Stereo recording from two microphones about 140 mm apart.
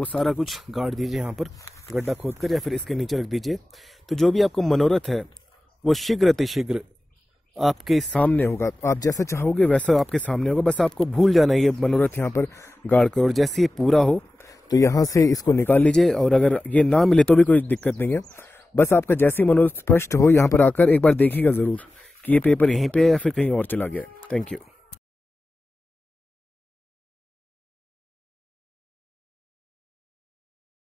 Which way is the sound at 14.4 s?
20° left (ahead or behind).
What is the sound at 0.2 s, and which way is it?
Speech, centre (ahead or behind).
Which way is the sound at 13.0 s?
Centre (ahead or behind).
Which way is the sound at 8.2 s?
10° left (ahead or behind).